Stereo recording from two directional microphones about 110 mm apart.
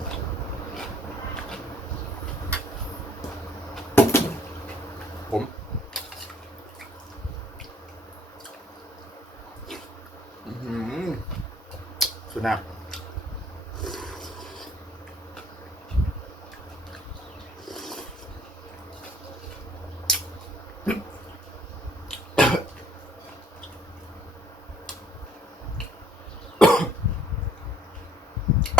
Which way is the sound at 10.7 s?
5° left (ahead or behind).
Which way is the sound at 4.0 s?
20° left (ahead or behind).